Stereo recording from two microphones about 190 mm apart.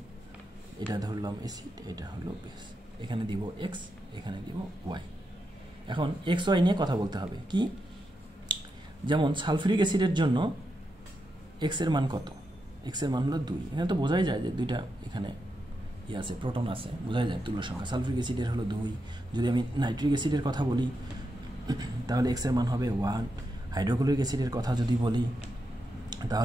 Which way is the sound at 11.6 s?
25° right (ahead or behind).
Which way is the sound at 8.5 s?
25° right (ahead or behind).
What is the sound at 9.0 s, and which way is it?
Speech, 25° right (ahead or behind).